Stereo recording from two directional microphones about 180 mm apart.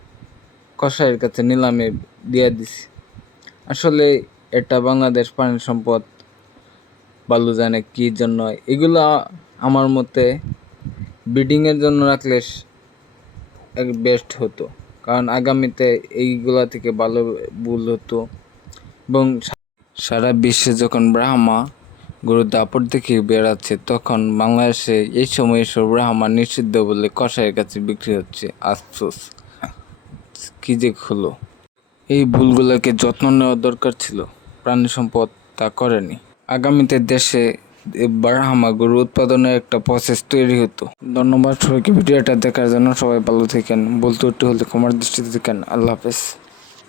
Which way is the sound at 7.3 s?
35° left (ahead or behind).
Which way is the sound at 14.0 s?
30° left (ahead or behind).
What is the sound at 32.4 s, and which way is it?
Speech, 80° left.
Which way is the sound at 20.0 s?
55° left (ahead or behind).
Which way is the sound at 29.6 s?
45° left (ahead or behind).